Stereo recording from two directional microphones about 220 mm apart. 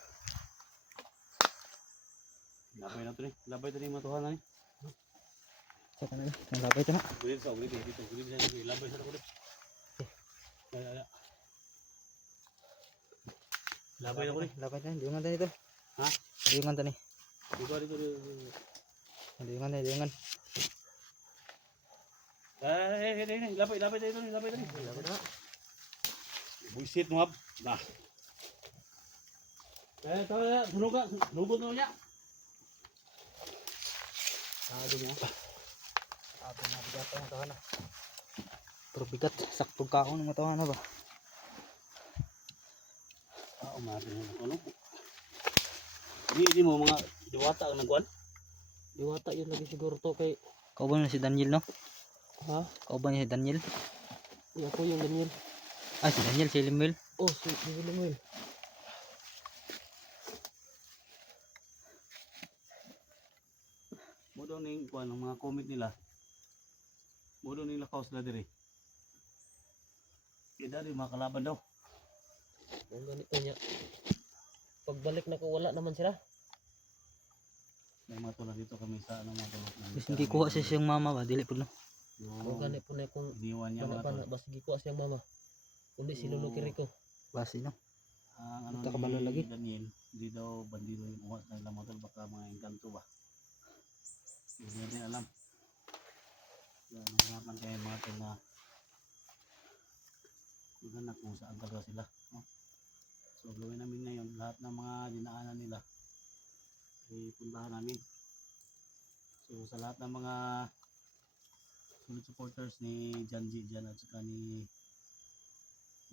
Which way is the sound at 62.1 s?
45° right (ahead or behind).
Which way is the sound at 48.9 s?
25° right (ahead or behind).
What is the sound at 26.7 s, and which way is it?
Speech, 35° right (ahead or behind).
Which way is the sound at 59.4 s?
10° left (ahead or behind).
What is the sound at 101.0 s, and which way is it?
Cricket, 10° left (ahead or behind).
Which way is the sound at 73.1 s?
45° right (ahead or behind).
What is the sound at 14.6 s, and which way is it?
Speech, 5° left (ahead or behind).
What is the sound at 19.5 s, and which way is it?
Speech, 5° right (ahead or behind).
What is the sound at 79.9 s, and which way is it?
Speech, 5° right (ahead or behind).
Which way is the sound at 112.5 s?
15° left (ahead or behind).